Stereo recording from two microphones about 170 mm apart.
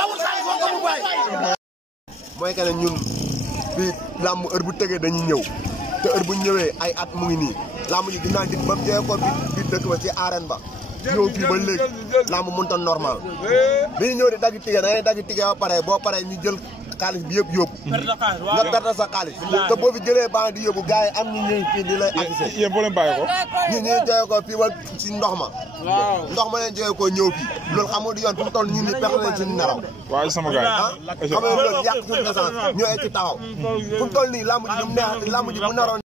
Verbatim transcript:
mooy que ne ñun fii làmb heure bu tëgee dañuy ñëw te heure bu ñëwee ay at mu ngi nii làmb ji dinaa dit ba mu jeexoon bi bi dëkk ba ci arène ba ñëw fii ba léegi làmb mënut a normal bi ñu ñëw di dagg tige da ngay dagg tige ba pare boo paree ñu jël xaalis bi yëpp yóbbu nga perte sa xaalis te boo fi jëlee ban di yóbbu gars yi am ñu ñëw fii di lay accès yéen boo leen bàyyi ko ñi ñuy joxe ko fii ba si ndox ma ndox ma leen joxe ko ñëw fii loolu xam nga di yoon fu mu toll ñun ni perte nañ suñu nelaw waaw sama gars ah xam nga loolu yàq suñu essence ñoo ci taxaw fu mu toll nii lamb ji mu neex lamb ji mu naroon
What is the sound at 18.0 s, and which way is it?
Speech, 25° right (ahead or behind).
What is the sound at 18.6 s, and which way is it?
A man's voice, 5° left (ahead or behind).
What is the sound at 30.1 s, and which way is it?
A man's voice, 5° right (ahead or behind).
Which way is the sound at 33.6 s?
Centre (ahead or behind).